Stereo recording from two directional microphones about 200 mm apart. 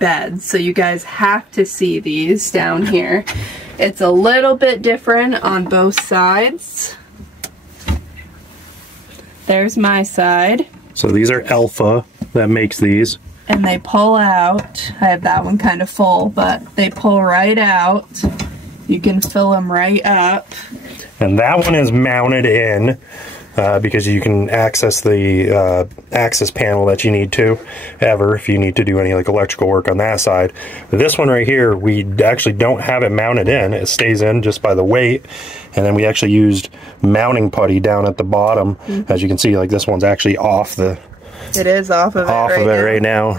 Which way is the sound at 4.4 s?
5° right (ahead or behind).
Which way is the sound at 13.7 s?
30° right (ahead or behind).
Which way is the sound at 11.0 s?
10° left (ahead or behind).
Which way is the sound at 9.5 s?
35° right (ahead or behind).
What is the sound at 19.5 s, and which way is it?
Speech, 25° right (ahead or behind).